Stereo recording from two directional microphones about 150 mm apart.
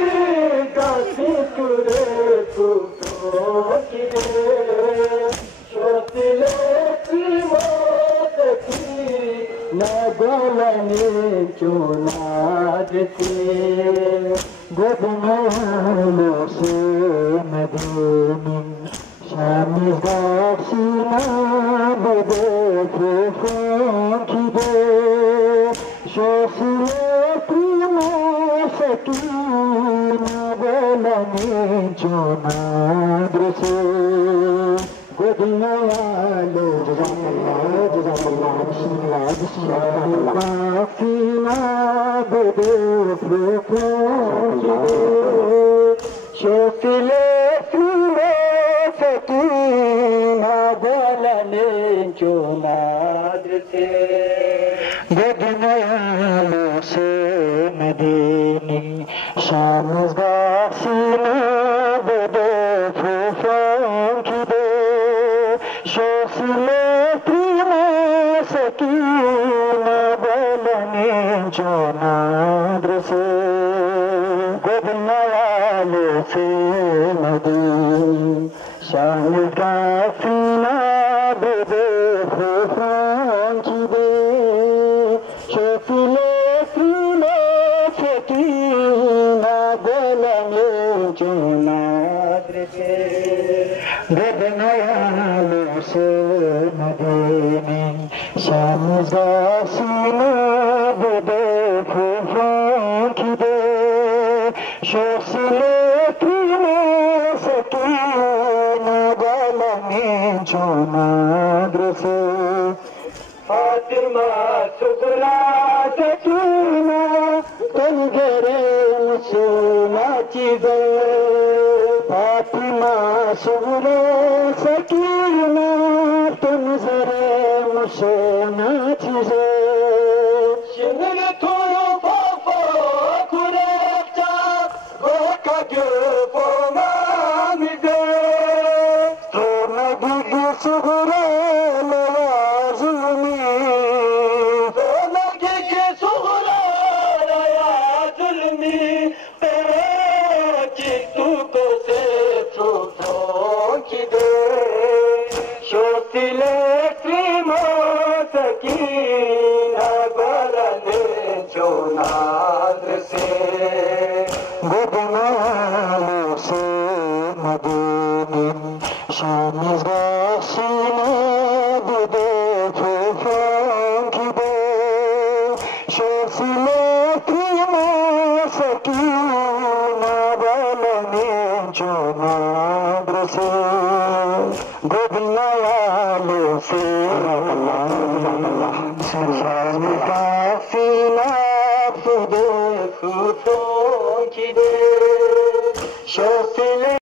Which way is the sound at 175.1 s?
20° left (ahead or behind).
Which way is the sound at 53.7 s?
90° left.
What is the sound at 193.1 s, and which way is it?
Mantra, 25° left (ahead or behind).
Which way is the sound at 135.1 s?
25° left (ahead or behind).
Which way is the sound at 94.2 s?
85° left.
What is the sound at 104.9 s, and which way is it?
Music, 5° left (ahead or behind).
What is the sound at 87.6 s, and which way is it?
Carnatic music, 40° left (ahead or behind).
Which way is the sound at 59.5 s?
30° left (ahead or behind).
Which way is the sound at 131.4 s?
30° left (ahead or behind).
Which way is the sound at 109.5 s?
20° left (ahead or behind).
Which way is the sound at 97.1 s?
65° left (ahead or behind).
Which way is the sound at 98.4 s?
30° left (ahead or behind).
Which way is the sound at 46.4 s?
20° left (ahead or behind).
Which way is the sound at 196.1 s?
30° left (ahead or behind).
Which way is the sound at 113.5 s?
20° left (ahead or behind).